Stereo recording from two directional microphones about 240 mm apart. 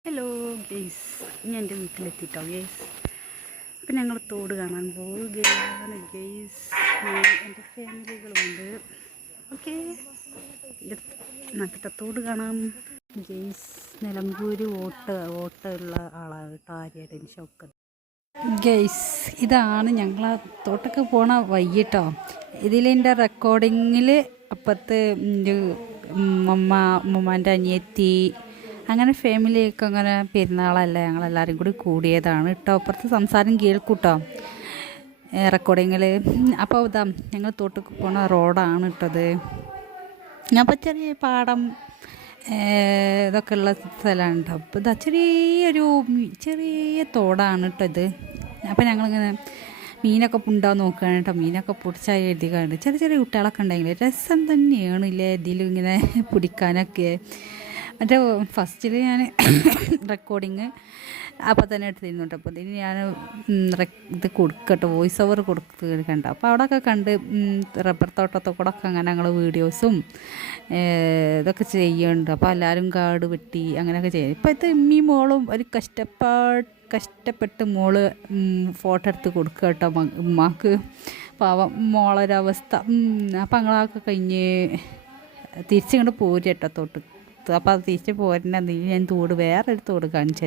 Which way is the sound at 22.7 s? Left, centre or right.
Right.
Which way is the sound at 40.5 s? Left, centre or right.
Right.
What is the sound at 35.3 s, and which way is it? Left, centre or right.
A man's voice, right.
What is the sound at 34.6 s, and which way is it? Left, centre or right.
Music, right.